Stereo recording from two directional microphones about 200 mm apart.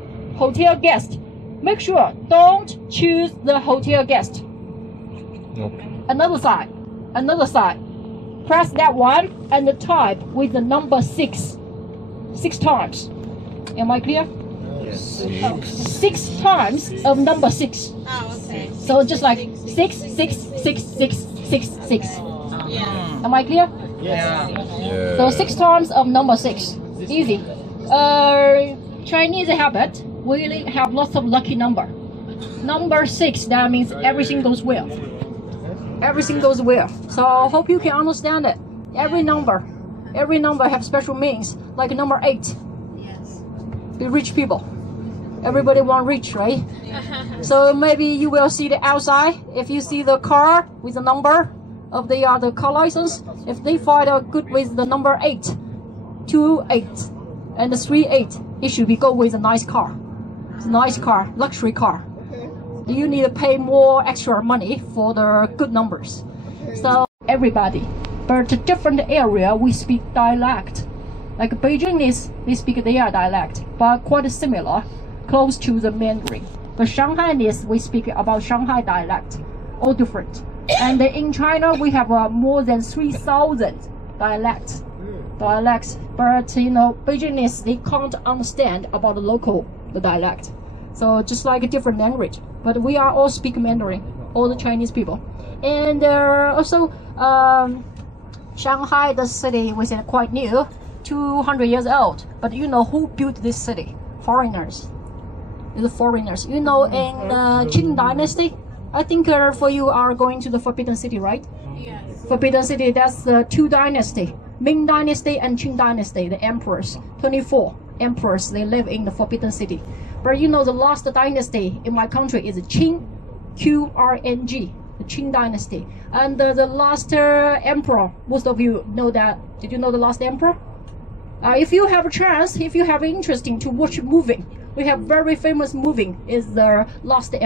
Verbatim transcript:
hotel guest. Make sure don't choose the hotel guest. Nope. Another side. Another side. Press that one and type with the number six. Six times. Am I clear? Yes. Oh, six times of number six. Oh, okay. So just like six, six, six, six, six, six. Yeah. Am I clear? Yeah. Yeah. So six times of number six. Easy. Uh, Chinese habit. We have lots of lucky number. Number six. That means everything goes well. Everything goes well. So I hope you can understand it. Every number, every number have special meanings. Like number eight. Yes. The rich people. Everybody want rich, right? So maybe you will see the outside. If you see the car with the number of the other car license, if they find out good with the number eight, two eight, and the three eight, it should be go with a nice car. It's a nice car, luxury car. You need to pay more extra money for the good numbers. So everybody, but different area we speak dialect. Like Beijing is they speak their dialect, but quite similar, close to the Mandarin. But Shanghai is we speak about Shanghai dialect, all different. And in China we have uh, more than three thousand dialects. Dialects, but you know Beijing is they can't understand about the local the dialect. So just like a different language, but we are all speak Mandarin, all the Chinese people. And uh, also um, Shanghai, the city was quite new, two hundred years old. But you know who built this city? Foreigners. The foreigners. You know in the uh, Qing Dynasty, I think uh, for you are going to the Forbidden City, right? Yes. Forbidden City, that's the uh, two dynasty, Ming Dynasty and Qing Dynasty, the emperors, twenty-four emperors, they live in the Forbidden City. But you know the last dynasty in my country is Qing, Q R N G, the Qing Dynasty. And uh, the last uh, emperor, most of you know that. Did you know the last emperor? Uh, if you have a chance, if you have interest in to watch movie, we have very famous movie is the Last Emperor.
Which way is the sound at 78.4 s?
50° left (ahead or behind).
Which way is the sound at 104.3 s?
20° left (ahead or behind).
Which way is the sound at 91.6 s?
25° left (ahead or behind).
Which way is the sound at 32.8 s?
25° left (ahead or behind).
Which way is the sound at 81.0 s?
55° left (ahead or behind).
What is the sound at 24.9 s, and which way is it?
Speech, 5° right (ahead or behind).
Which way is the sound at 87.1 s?
35° left (ahead or behind).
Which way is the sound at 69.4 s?
40° left (ahead or behind).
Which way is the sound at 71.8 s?
40° left (ahead or behind).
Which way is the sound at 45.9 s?
20° left (ahead or behind).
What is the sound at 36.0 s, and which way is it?
Speech, 25° left (ahead or behind).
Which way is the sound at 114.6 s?
45° left (ahead or behind).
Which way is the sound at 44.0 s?
25° left (ahead or behind).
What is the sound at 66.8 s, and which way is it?
A woman's voice, 20° left (ahead or behind).